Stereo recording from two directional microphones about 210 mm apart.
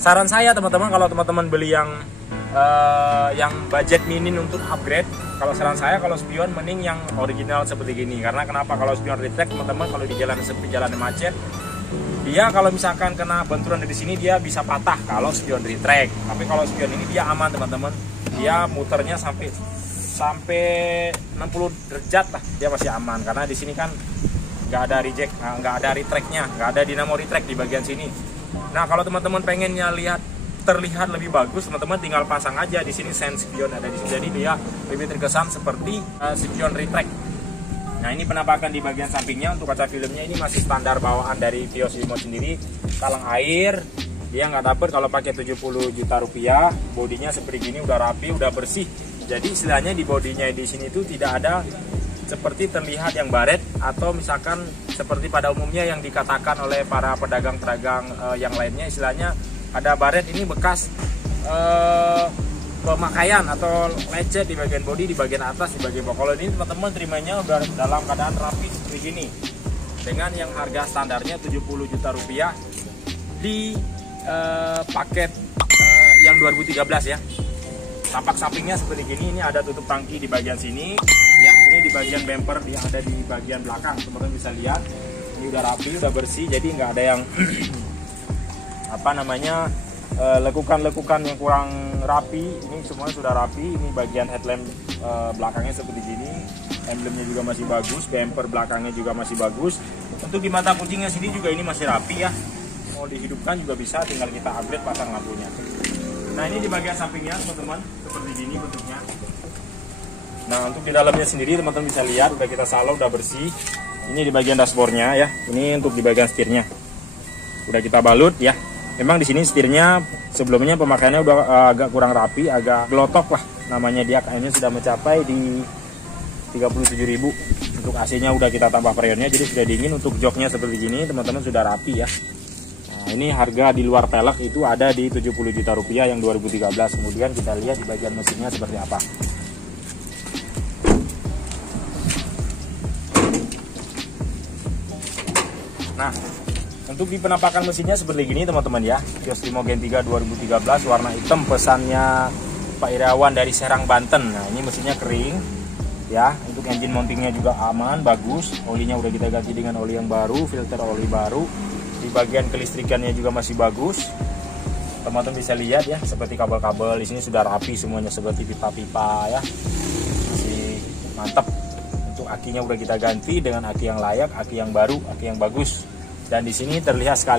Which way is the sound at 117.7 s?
40° left (ahead or behind).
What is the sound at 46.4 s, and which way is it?
A man's voice, 30° left (ahead or behind).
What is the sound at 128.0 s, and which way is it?
Speech, 20° left (ahead or behind).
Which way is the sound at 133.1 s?
25° left (ahead or behind).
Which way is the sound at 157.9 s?
35° left (ahead or behind).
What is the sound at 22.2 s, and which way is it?
Speech, centre (ahead or behind).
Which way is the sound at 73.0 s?
Centre (ahead or behind).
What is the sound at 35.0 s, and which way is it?
Speech, centre (ahead or behind).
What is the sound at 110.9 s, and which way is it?
A man's voice, 20° left (ahead or behind).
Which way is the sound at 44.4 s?
25° left (ahead or behind).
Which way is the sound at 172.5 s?
20° left (ahead or behind).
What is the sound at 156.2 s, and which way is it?
Speech, 15° left (ahead or behind).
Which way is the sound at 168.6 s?
15° left (ahead or behind).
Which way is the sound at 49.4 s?
5° left (ahead or behind).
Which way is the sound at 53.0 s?
5° left (ahead or behind).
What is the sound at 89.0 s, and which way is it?
Speech, centre (ahead or behind).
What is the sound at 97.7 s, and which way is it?
Speech, 30° left (ahead or behind).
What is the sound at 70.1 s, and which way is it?
Speech, 5° left (ahead or behind).